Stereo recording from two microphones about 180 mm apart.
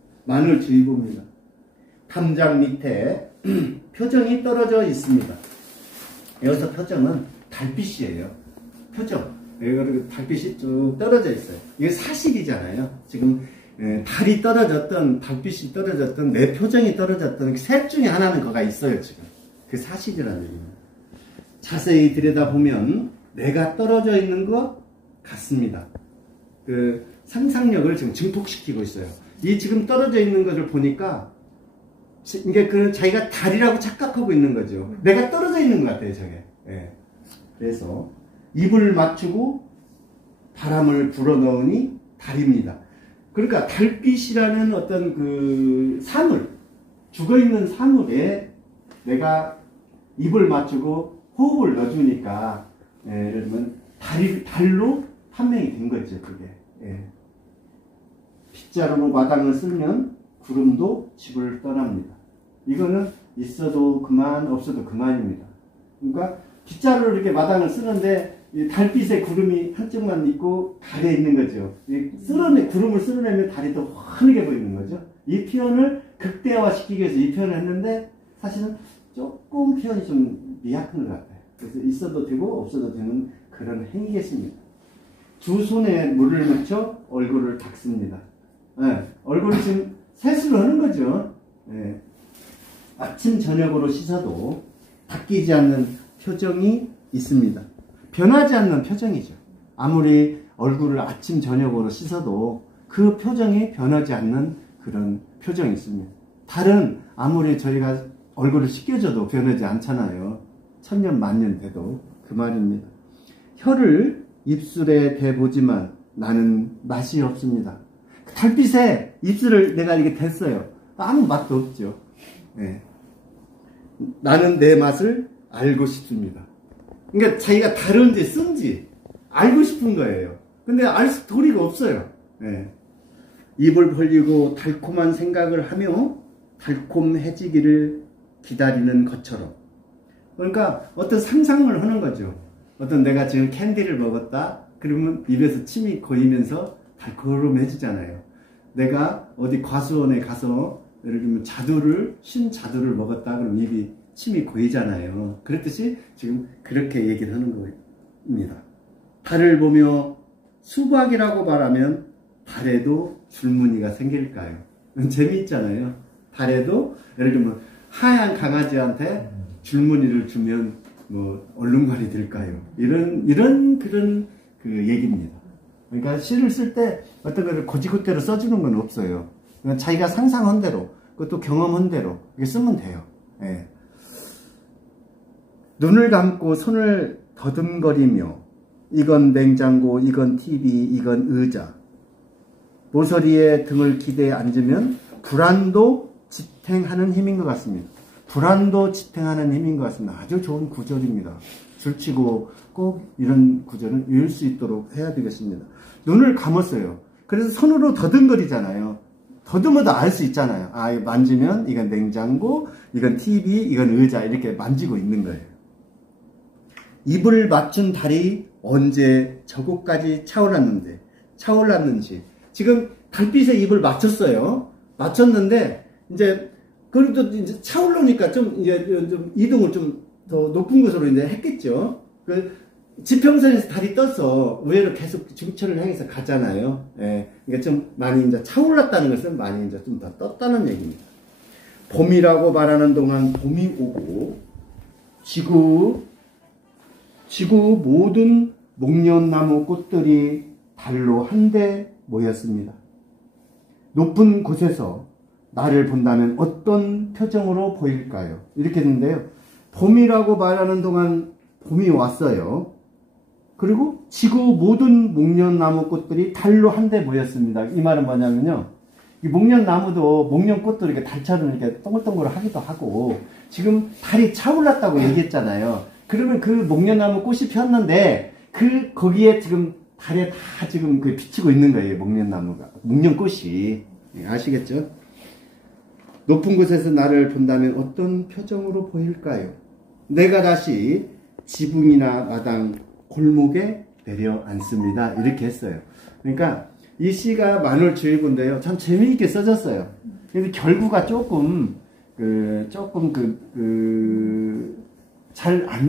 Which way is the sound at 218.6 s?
65° left (ahead or behind).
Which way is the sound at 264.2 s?
20° right (ahead or behind).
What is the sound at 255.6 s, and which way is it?
Speech, 20° right (ahead or behind).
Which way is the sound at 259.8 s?
15° right (ahead or behind).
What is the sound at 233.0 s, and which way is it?
Speech, 75° left (ahead or behind).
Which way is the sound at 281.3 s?
20° right (ahead or behind).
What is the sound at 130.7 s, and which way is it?
A man's voice, 75° left (ahead or behind).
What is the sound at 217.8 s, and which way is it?
Speech, 40° left (ahead or behind).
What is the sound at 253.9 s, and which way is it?
Speech, 20° right (ahead or behind).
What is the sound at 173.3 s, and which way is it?
Speech, 80° left.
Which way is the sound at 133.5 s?
70° left (ahead or behind).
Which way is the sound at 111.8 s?
25° left (ahead or behind).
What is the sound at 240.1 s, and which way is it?
Speech, 70° left (ahead or behind).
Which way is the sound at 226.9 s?
75° left (ahead or behind).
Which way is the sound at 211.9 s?
15° left (ahead or behind).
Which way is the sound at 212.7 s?
15° left (ahead or behind).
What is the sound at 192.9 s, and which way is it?
Speech, 15° left (ahead or behind).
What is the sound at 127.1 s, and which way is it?
Speech, 80° left.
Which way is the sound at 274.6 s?
20° right (ahead or behind).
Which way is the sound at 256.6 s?
15° right (ahead or behind).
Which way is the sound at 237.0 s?
70° left (ahead or behind).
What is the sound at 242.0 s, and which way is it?
A man's voice, 70° left (ahead or behind).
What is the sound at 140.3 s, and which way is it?
Speech, 85° left.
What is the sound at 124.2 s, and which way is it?
A man's voice, 60° left (ahead or behind).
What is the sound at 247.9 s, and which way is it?
Speech, 75° right (ahead or behind).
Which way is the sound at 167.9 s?
80° left.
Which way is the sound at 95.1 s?
25° left (ahead or behind).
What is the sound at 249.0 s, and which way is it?
Speech, 35° right (ahead or behind).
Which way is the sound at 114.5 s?
25° left (ahead or behind).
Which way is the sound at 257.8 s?
20° right (ahead or behind).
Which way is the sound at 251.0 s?
20° right (ahead or behind).